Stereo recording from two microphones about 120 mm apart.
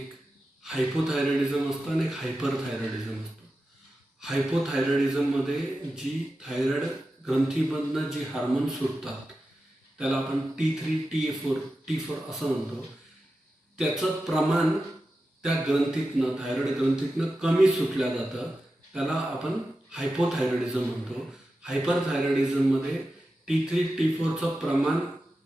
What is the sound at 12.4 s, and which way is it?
A man's voice, 5° right (ahead or behind).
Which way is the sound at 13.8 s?
5° right (ahead or behind).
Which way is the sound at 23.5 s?
5° right (ahead or behind).